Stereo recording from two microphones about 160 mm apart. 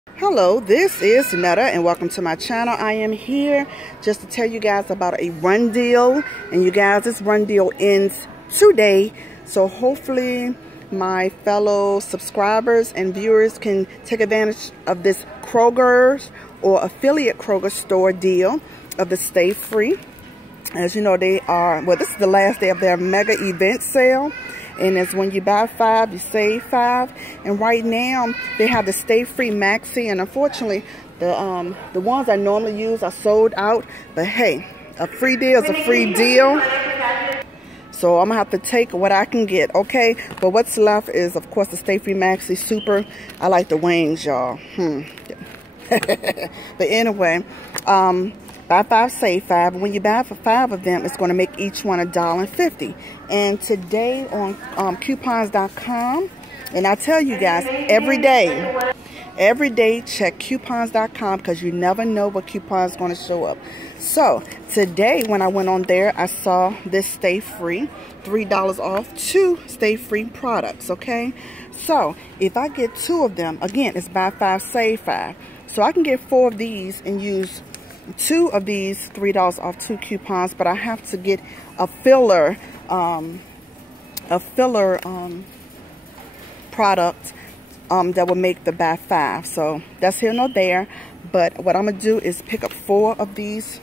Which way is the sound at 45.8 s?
10° left (ahead or behind).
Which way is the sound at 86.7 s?
5° left (ahead or behind).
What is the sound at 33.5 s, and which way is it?
Speech, 10° left (ahead or behind).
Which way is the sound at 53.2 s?
25° left (ahead or behind).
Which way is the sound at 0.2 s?
5° left (ahead or behind).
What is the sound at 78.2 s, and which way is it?
Speech, 15° left (ahead or behind).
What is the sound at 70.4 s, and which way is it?
A woman's voice, 5° left (ahead or behind).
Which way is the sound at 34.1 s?
20° left (ahead or behind).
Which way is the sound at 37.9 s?
5° left (ahead or behind).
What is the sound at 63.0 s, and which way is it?
Speech, 30° left (ahead or behind).